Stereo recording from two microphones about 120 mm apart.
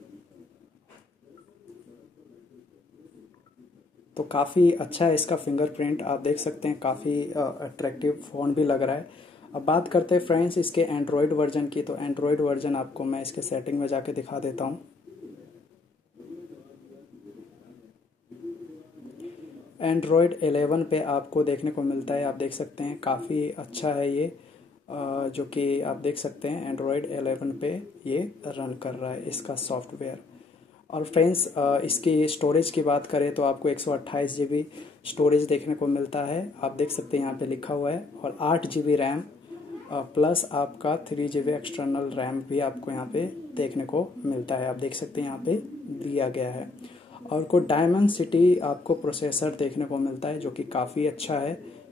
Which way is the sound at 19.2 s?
55° left (ahead or behind).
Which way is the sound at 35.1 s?
55° left (ahead or behind).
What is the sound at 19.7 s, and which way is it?
Speech, 50° left (ahead or behind).